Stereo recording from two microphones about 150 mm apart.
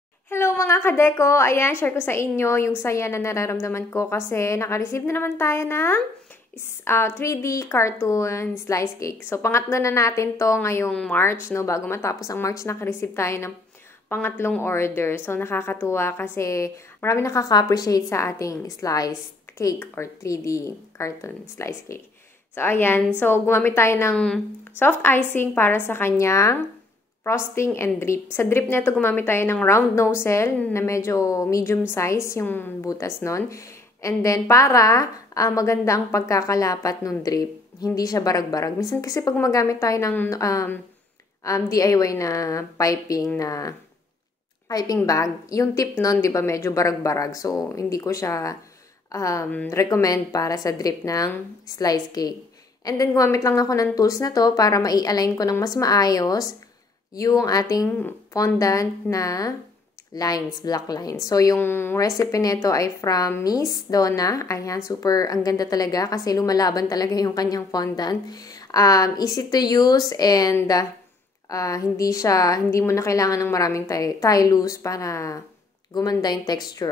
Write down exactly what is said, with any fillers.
Hello mga kadeko! Ayan, share ko sa inyo yung saya na nararamdaman ko kasi naka-receive na naman tayo ng uh, three D cartoon slice cake. So, pangatlo na natin to ngayong March, no? Bago matapos ang March, naka-receive tayo ng pangatlong order. So, nakakatuwa kasi marami nakaka-appreciate sa ating slice cake or three D cartoon slice cake. So, ayan. So, gumamit tayo ng soft icing para sa kanyang frosting and drip. Sa drip nito gumamit tayo ng round nozzle na medyo medium size yung butas nun. And then para uh, maganda ang pagkakalapat ng drip. Hindi siya barag-barag. Minsan kasi pag magamit tayo ng um, um, D I Y na piping na piping bag, yung tip nun, di ba, medyo barag-barag. So, hindi ko siya um, recommend para sa drip ng slice cake. And then gumamit lang ako ng tools na to para mai-align ko ng mas maayos yung ating fondant na lines, black lines. So, yung recipe nito ay from Miss Donna. Ayan, super, ang ganda talaga kasi lumalaban talaga yung kanyang fondant. Um, easy to use and uh, uh, hindi siya, hindi mo na kailangan ng maraming tie, tie loose para gumanda yung texture.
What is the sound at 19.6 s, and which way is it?
A woman's voice, 15° left (ahead or behind).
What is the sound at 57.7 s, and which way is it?
A woman's voice, 25° left (ahead or behind).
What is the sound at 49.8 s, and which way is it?
A woman's voice, 25° left (ahead or behind).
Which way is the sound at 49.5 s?
10° left (ahead or behind).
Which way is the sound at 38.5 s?
25° left (ahead or behind).